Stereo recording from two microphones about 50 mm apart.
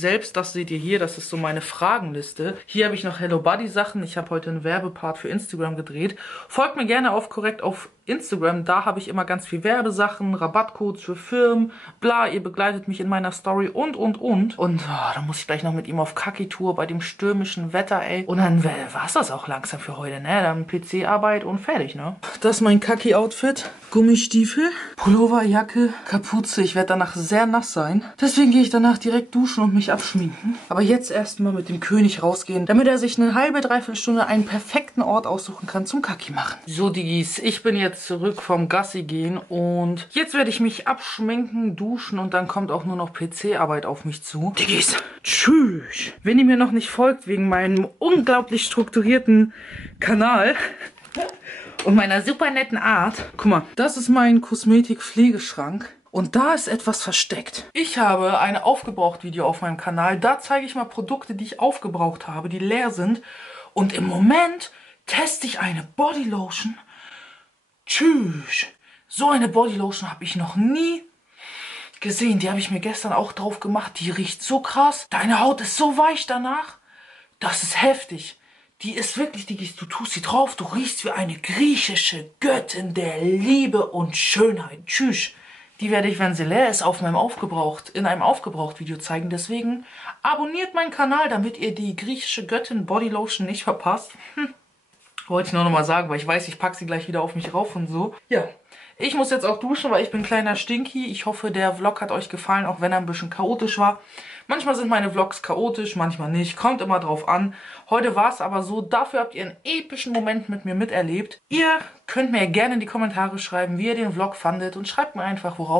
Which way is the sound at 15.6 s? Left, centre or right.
Centre.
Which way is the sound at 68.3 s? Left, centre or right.
Centre.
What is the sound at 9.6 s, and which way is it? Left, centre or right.
Speech, centre.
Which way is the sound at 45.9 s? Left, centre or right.
Centre.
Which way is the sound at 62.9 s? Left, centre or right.
Centre.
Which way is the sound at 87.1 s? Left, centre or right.
Centre.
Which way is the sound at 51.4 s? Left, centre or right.
Left.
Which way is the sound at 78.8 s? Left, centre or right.
Centre.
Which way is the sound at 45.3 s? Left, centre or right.
Centre.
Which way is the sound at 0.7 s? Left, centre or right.
Centre.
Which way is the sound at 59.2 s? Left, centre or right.
Centre.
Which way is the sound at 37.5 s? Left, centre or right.
Right.